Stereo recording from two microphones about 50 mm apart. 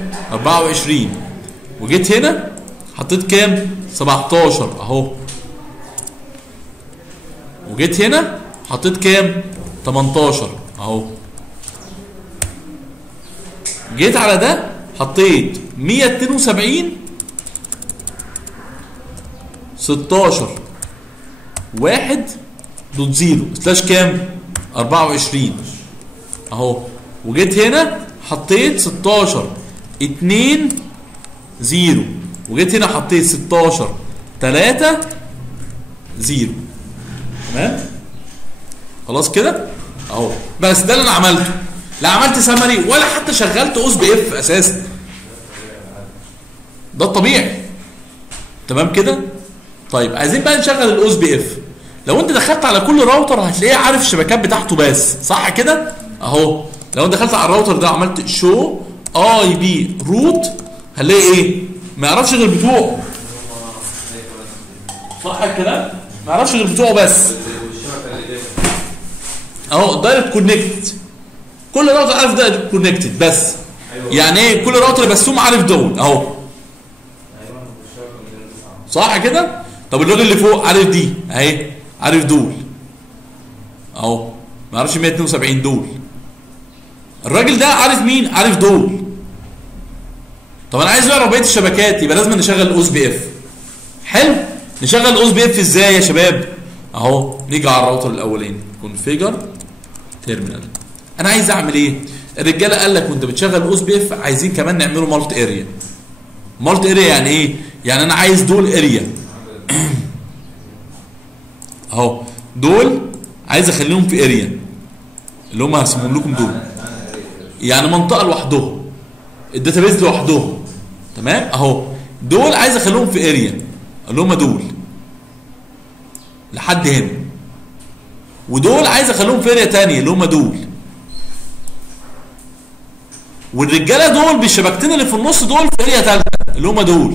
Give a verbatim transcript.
أربعة وعشرين، وجيت هنا حطيت كام؟ سبعتاشر اهو، وجيت هنا حطيت كام؟ تمنتاشر اهو، جيت على ده حطيت مية اتنين وسبعين ستاشر واحد دوت زيرو سلاش كام؟ أربعة وعشرين اهو، وجيت هنا حطيت ستاشر اتنين زيرو، وجيت هنا حطيت ستاشر تلاتة زيرو. تمام؟ خلاص كده؟ اهو، بس ده اللي انا عملته، لا عملت سمري ولا حتى شغلت اوس بي اف اساسا. ده الطبيعي. تمام كده؟ طيب عايزين بقى نشغل الاوس بي اف. لو انت دخلت على كل راوتر هتلاقيه عارف الشبكات بتاعته بس، صح كده؟ اهو، لو انت دخلت على الراوتر ده وعملت شو اي بي روت هنلاقي ايه؟ ما يعرفش غير بتوعه. صح الكلام؟ ما يعرفش غير بتوعه بس. اهو دايركت كونكت. كل راوتر عارف دايركت كونكتد بس. يعني ايه؟ كل راوتر بسوم عارف دول اهو. صح كده؟ طب الراجل اللي فوق عارف دي اهي، عارف دول. اهو ما يعرفش مية اتنين وسبعين دول. الراجل ده عارف مين؟ عارف دول. طب انا عايز اعرف بقيه الشبكات، يبقى لازم نشغل الاوس بي اف. حلو؟ نشغل الاوس بي اف ازاي يا شباب؟ اهو نيجي على الراوتر الاولاني كونفيجر تيرمينال. انا عايز اعمل ايه؟ الرجاله قال لك وانت بتشغل الاوس بي اف عايزين كمان نعمله مالتي اريا. مالتي اريا يعني ايه؟ يعني انا عايز دول اريا اهو، دول عايز اخليهم في اريا اللي هم هرسمهم لكم دول، يعني منطقه لوحدهم، الداتابيز لوحدهم. تمام؟ اهو دول عايز اخليهم في اريا اللي هم دول لحد هنا، ودول عايز اخليهم في اريا ثانيه اللي هم دول، والرجاله دول بالشبكتين اللي في النص دول في اريا ثالثه اللي هم دول.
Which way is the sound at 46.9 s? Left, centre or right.
Centre.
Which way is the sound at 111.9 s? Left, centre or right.
Centre.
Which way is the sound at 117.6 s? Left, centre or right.
Centre.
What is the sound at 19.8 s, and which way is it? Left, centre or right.
A man's voice, centre.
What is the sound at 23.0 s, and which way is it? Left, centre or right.
A man's voice, centre.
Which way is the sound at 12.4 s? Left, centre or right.
Centre.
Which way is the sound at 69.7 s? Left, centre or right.
Centre.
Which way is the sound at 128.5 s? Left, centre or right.
Centre.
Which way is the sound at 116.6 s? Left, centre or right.
Centre.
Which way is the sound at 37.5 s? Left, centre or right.
Centre.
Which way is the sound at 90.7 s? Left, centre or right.
Centre.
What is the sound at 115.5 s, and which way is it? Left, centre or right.
A man's voice, centre.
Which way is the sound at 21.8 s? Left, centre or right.
Centre.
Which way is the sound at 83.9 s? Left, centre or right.
Centre.